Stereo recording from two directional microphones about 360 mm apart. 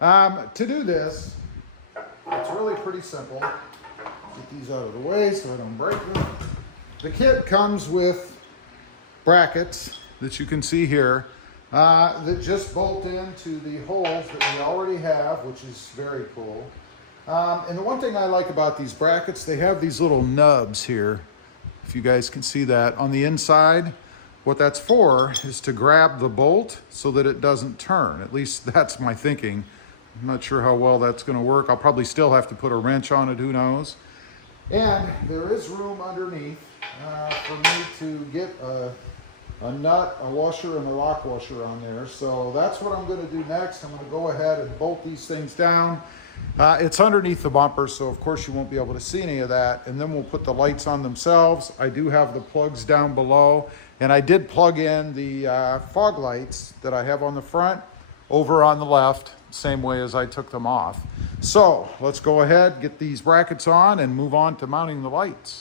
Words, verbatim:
Um, to do this, it's really pretty simple. Get these out of the way so I don't break them. The kit comes with brackets that you can see here uh, that just bolt into the holes that we already have, which is very cool. Um, and the one thing I like about these brackets, they have these little nubs here. If you guys can see that on the inside, what that's for is to grab the bolt so that it doesn't turn. At least that's my thinking. I'm not sure how well that's going to work. I'll probably still have to put a wrench on it, who knows. And there is room underneath uh, for me to get a, a nut, a washer, and a lock washer on there. So that's what I'm going to do next. I'm going to go ahead and bolt these things down. Uh, it's underneath the bumper, so of course you won't be able to see any of that. And then we'll put the lights on themselves. I do have the plugs down below, and I did plug in the uh, fog lights that I have on the front over on the left, same way as I took them off. So let's go ahead, get these brackets on, and move on to mounting the lights.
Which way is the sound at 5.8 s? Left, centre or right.
Left.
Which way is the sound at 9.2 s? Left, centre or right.
Left.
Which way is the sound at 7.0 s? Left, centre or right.
Left.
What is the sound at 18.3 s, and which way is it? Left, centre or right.
Speech, centre.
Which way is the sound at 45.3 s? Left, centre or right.
Left.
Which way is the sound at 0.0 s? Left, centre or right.
Left.